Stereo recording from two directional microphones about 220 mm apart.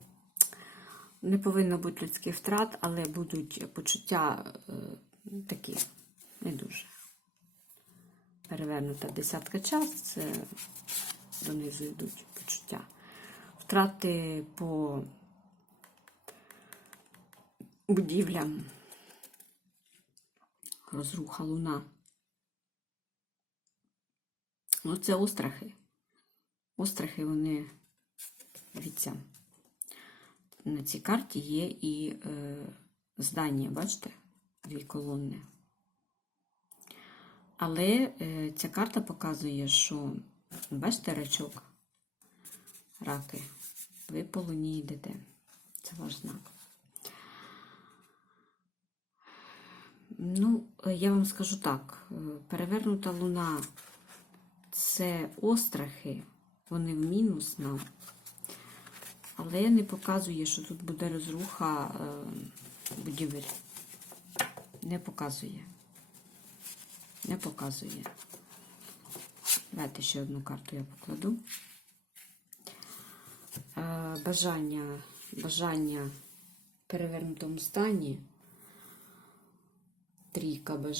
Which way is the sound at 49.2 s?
10° left (ahead or behind).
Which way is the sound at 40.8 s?
10° left (ahead or behind).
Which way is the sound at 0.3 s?
10° right (ahead or behind).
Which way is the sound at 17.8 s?
10° right (ahead or behind).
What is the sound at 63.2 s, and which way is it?
Speech, 5° left (ahead or behind).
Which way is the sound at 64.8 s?
5° left (ahead or behind).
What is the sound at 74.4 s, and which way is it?
Speech, 20° right (ahead or behind).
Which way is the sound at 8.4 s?
10° right (ahead or behind).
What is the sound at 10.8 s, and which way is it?
Spray, 20° left (ahead or behind).